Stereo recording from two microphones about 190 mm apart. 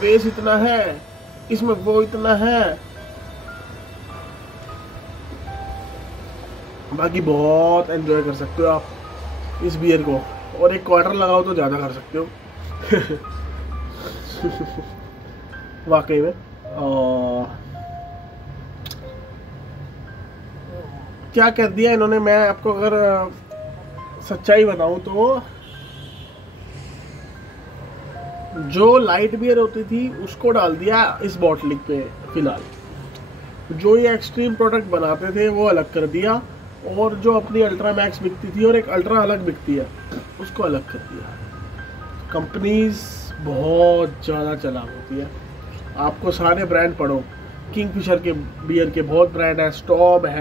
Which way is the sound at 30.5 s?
20° right (ahead or behind).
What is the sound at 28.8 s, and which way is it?
Speech, 20° right (ahead or behind).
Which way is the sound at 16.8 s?
15° right (ahead or behind).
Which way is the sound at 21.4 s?
20° right (ahead or behind).